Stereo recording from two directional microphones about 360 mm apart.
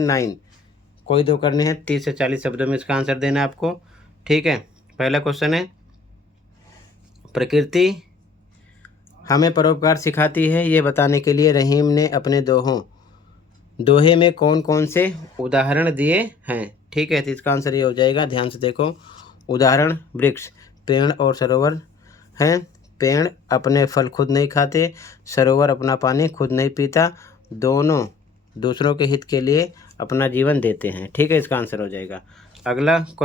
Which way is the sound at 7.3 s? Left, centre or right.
Centre.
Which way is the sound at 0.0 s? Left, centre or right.
Centre.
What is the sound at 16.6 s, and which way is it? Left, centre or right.
Speech, centre.